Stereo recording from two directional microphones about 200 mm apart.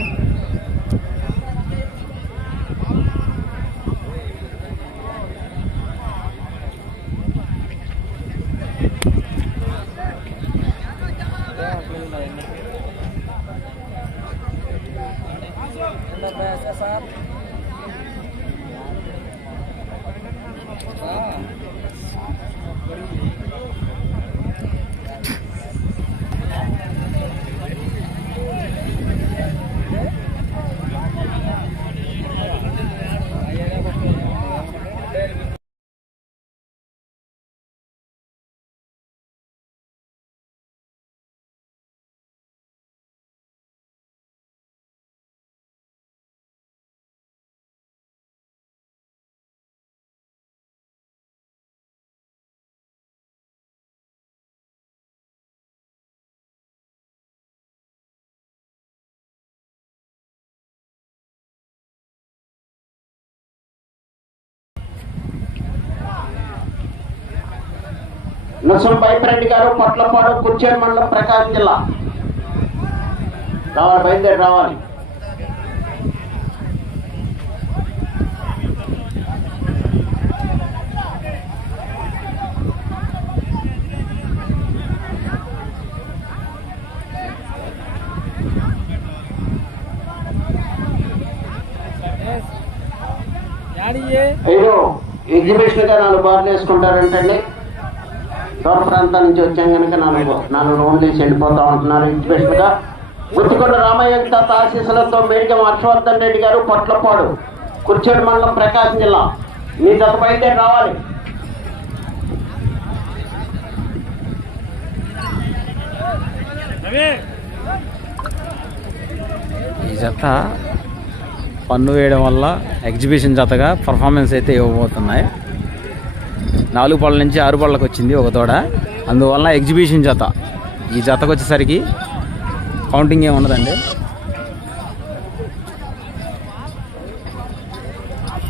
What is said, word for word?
నర్సం బైపరెడ్డి గారు పొట్లపాడు కుర్చేడు మండలం ప్రకాశం జిల్లా రావాలి, బయలుదేరి రావాలి. అయ్యో ఎగ్జిబిషన్ గా నాలుగు బార్లు వేసుకుంటారంటండి. దూర ప్రాంతాల నుంచి వచ్చాం కనుక నాలుగు నాలుగు రౌండ్లు వేసి వెళ్ళిపోతా ఉంటున్నారు ఎగ్జిబిషన్ గా. గుత్తికొండ రామయ్య తాత ఆశీస్సులతో మేడిగం హర్షవర్ధన్ రెడ్డి గారు పొట్లపాడు కుర్చేడు మండలం ప్రకాశం జిల్లా మీ గత బయలుదేరి రావాలి. ఈ జత పన్ను వేయడం వల్ల ఎగ్జిబిషన్ జతగా పర్ఫార్మెన్స్ అయితే ఇవ్వబోతున్నాయి. నాలుగు పళ్ళ నుంచి ఆరు పళ్ళకి వచ్చింది ఒక తోడ, అందువల్ల ఎగ్జిబిషన్ జత. ఈ జతకు వచ్చేసరికి కౌంటింగ్ ఏమి ఉండదండి.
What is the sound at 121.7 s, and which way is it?
Speech, 5° right (ahead or behind).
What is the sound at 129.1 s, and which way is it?
Speech, 15° left (ahead or behind).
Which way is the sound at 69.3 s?
25° right (ahead or behind).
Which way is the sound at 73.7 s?
25° right (ahead or behind).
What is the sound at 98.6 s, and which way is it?
A man's voice, 25° right (ahead or behind).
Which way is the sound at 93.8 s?
35° right (ahead or behind).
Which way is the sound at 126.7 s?
10° right (ahead or behind).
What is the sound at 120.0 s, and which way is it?
Speech, centre (ahead or behind).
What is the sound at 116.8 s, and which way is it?
Speech, 50° left (ahead or behind).